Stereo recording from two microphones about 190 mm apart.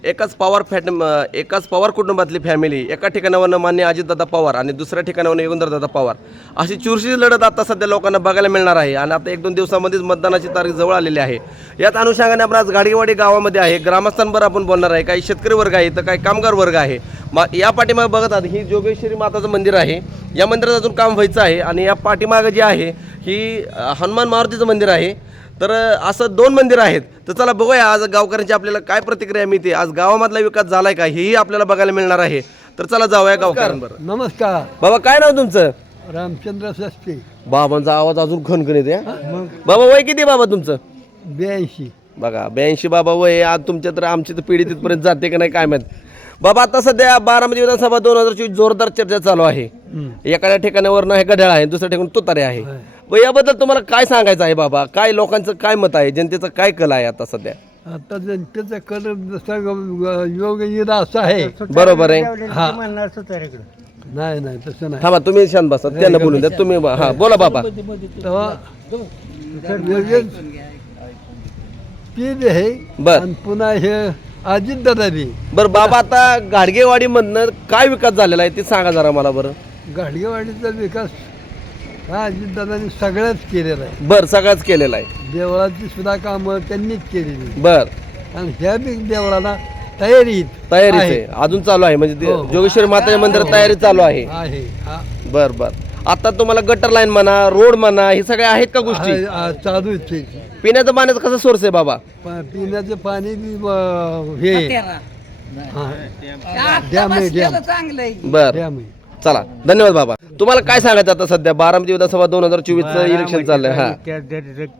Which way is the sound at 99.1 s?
5° right (ahead or behind).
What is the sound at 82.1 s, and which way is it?
A man's voice, 5° left (ahead or behind).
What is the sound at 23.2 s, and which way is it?
A man's voice, 5° right (ahead or behind).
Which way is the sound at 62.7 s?
20° left (ahead or behind).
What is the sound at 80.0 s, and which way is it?
Speech, centre (ahead or behind).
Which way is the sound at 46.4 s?
10° left (ahead or behind).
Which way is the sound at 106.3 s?
55° left (ahead or behind).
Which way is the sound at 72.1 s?
Centre (ahead or behind).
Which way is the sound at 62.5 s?
5° left (ahead or behind).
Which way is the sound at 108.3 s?
5° left (ahead or behind).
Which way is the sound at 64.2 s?
5° left (ahead or behind).